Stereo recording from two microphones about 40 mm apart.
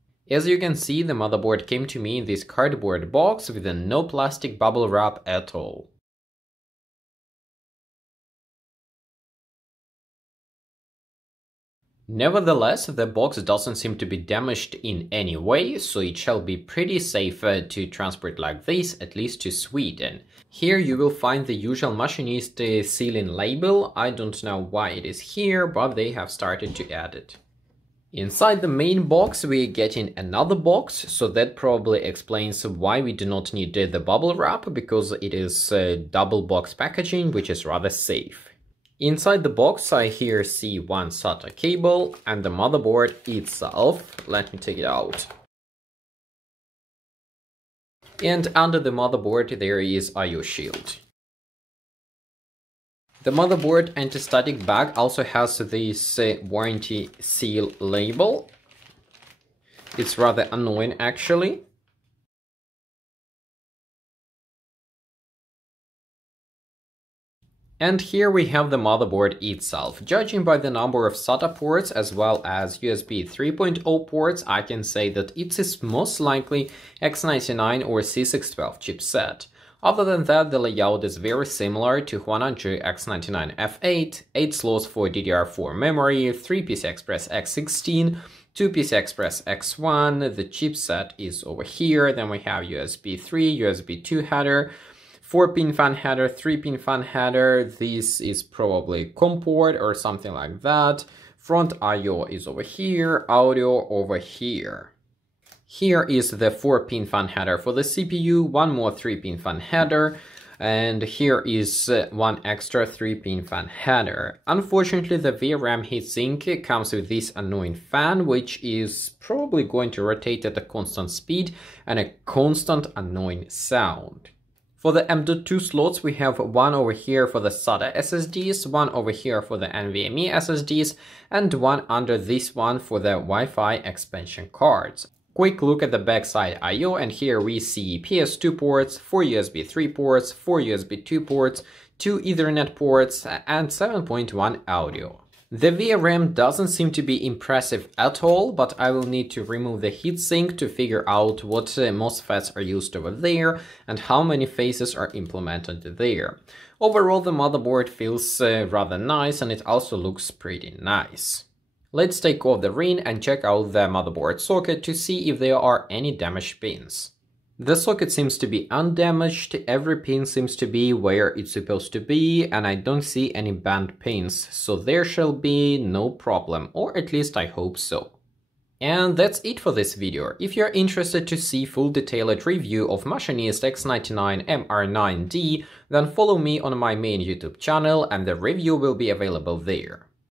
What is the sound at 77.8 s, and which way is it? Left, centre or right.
Speech, centre.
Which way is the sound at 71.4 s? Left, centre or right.
Centre.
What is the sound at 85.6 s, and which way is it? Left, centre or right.
Speech, centre.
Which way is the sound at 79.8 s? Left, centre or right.
Centre.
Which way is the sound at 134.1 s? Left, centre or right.
Right.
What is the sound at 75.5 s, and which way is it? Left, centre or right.
Speech, centre.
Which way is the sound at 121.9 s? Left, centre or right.
Right.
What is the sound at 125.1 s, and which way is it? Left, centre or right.
Speech, right.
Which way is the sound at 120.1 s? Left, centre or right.
Centre.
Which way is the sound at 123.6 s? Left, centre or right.
Centre.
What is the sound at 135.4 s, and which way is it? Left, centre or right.
Speech, centre.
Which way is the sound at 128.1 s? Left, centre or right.
Centre.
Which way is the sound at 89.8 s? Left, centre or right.
Centre.